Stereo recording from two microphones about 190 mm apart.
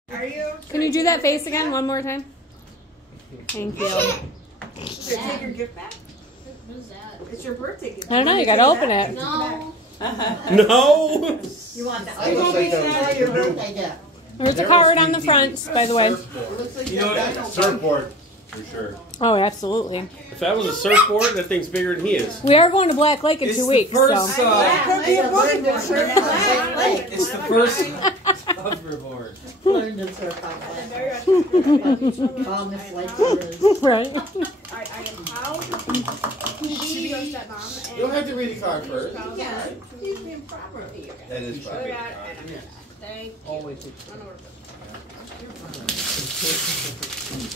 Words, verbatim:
Are you? Can you do that face again one more time? Thank you. Should I take your gift back? What is that? It's your birthday gift. I don't know. You gotta open it. No. No. You want that? I don't think that's your birthday gift. There's a card on the front, by the way. You know what? Surfboard. For sure. Oh, absolutely. If that was a surfboard, that thing's bigger than he is. We are going to Black Lake in it's two weeks. First, so. uh, could be a board. It's the first hoverboard. Learn to surf on right. I, I am proud to be your stepmom. You don't have to read the card first. Yeah. He's being proper. That is proper. Thank you. Always.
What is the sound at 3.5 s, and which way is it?
A woman's voice, 10° left (ahead or behind).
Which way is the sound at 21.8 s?
10° left (ahead or behind).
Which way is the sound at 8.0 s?
25° left (ahead or behind).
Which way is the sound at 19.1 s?
25° left (ahead or behind).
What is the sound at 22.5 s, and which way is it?
Speech, 30° left (ahead or behind).